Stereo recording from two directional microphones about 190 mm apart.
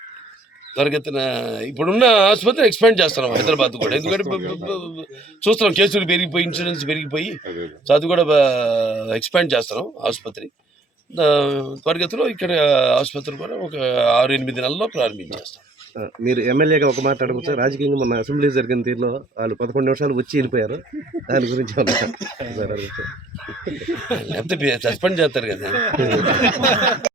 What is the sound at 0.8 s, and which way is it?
A man's voice, centre (ahead or behind).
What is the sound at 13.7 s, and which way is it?
Speech, centre (ahead or behind).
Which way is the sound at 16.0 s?
50° right (ahead or behind).